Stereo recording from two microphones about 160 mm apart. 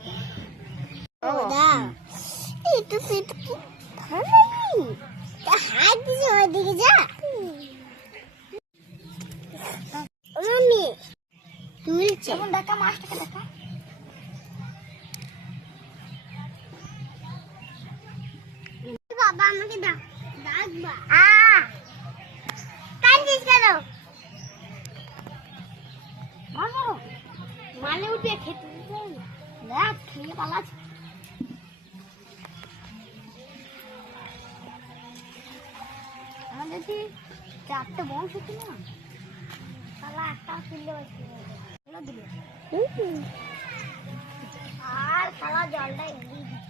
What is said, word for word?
ওদা এটা সেটা কি ভালোই তা হাত দিয়ে ওদিকে যা মামি তুলছে এখন দেখা মাছটাকে দেখা বাবা আমাকে দাও ডাকবা আ কাঁদিস কেন মামু মালে উঠে খেতে দিতে না খেয়ে পালাছ আমাদের কি চারটে বংশ ছিল না পালা একটা কিনলে বসে দিল আর খালা জলটা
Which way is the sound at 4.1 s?
30° right (ahead or behind).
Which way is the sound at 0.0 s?
20° left (ahead or behind).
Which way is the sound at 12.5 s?
30° left (ahead or behind).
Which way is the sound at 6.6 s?
45° right (ahead or behind).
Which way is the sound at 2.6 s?
20° right (ahead or behind).